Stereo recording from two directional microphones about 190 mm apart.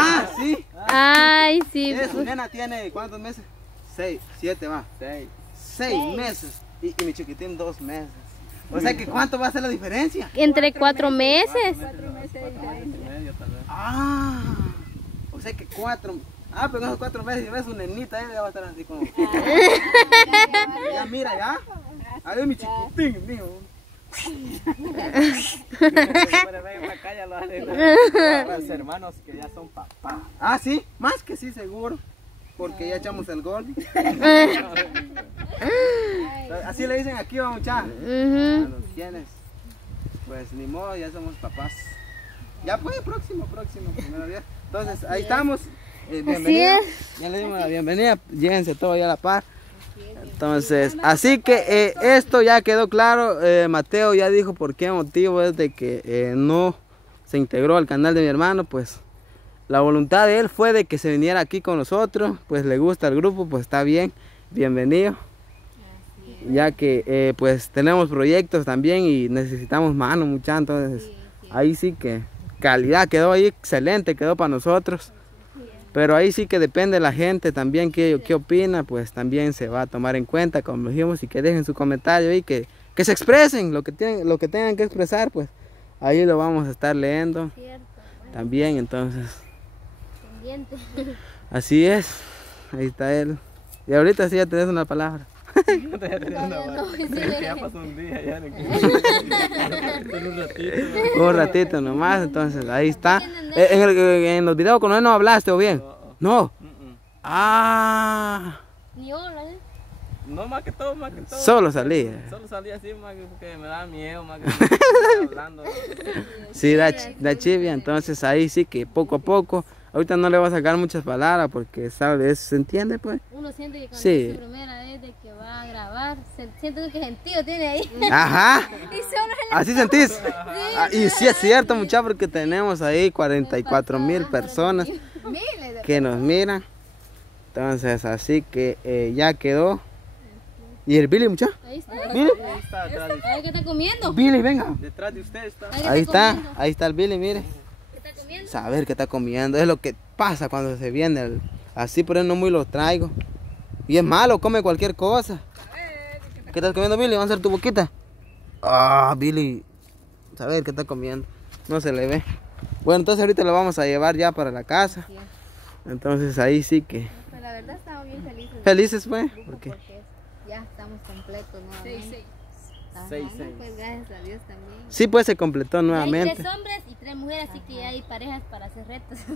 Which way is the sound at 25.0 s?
Centre (ahead or behind).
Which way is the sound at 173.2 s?
35° right (ahead or behind).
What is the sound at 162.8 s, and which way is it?
Speech, 25° left (ahead or behind).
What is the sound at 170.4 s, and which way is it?
Speech, 15° right (ahead or behind).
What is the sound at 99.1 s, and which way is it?
Speech, 20° left (ahead or behind).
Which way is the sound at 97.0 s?
5° right (ahead or behind).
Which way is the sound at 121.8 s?
10° right (ahead or behind).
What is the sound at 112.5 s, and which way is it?
Speech, centre (ahead or behind).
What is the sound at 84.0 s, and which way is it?
Speech, 15° left (ahead or behind).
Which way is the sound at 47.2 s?
40° left (ahead or behind).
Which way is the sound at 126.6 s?
20° left (ahead or behind).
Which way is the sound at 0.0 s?
Centre (ahead or behind).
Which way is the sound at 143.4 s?
25° left (ahead or behind).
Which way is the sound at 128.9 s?
10° left (ahead or behind).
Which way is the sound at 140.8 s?
Centre (ahead or behind).